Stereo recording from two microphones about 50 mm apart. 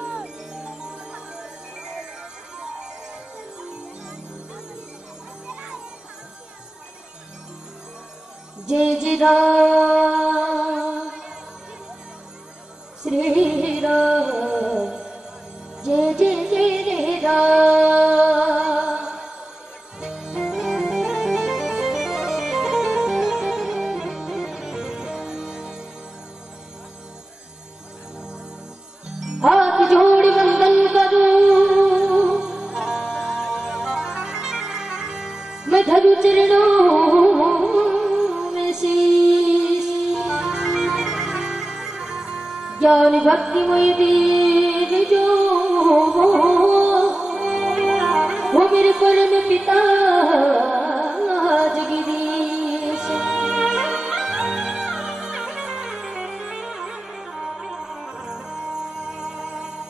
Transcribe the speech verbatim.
जय जय राम श्री राम जय जय जय राम। हाथ जोड़ वंदन करूं मैं धरू चरणों ज्ञान भक्ति में दीद जो वो मेरे परम पिता जगदीश।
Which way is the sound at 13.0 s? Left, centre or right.
Centre.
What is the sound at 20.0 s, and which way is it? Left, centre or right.
Music, centre.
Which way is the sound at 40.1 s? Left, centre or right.
Centre.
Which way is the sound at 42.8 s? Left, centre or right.
Centre.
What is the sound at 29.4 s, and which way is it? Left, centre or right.
Music, centre.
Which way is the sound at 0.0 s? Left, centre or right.
Centre.